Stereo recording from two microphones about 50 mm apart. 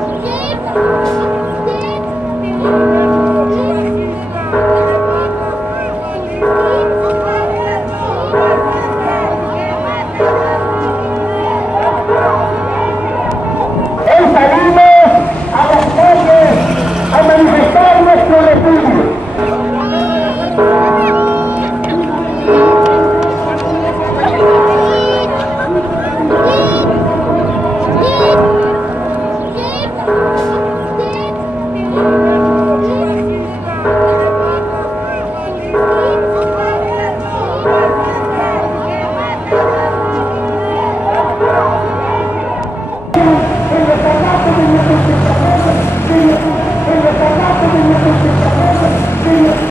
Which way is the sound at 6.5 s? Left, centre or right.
Right.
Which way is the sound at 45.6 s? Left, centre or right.
Left.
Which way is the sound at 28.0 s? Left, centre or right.
Right.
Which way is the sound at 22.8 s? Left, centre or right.
Centre.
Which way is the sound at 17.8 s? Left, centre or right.
Left.